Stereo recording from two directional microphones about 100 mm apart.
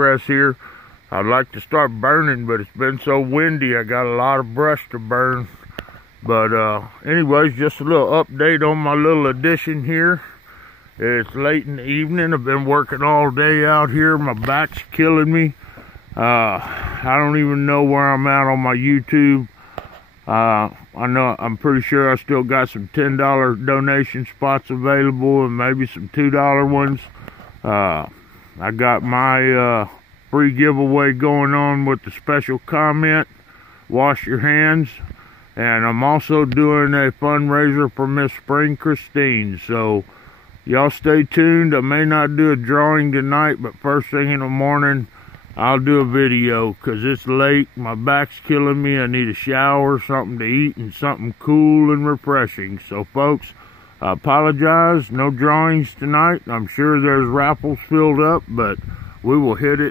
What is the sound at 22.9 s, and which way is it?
Speech, 20° left (ahead or behind).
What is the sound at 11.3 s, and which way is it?
Speech, 65° right (ahead or behind).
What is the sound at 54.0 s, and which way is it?
Speech, 50° left (ahead or behind).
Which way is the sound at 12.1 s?
5° left (ahead or behind).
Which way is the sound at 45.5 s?
40° left (ahead or behind).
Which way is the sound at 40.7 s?
30° left (ahead or behind).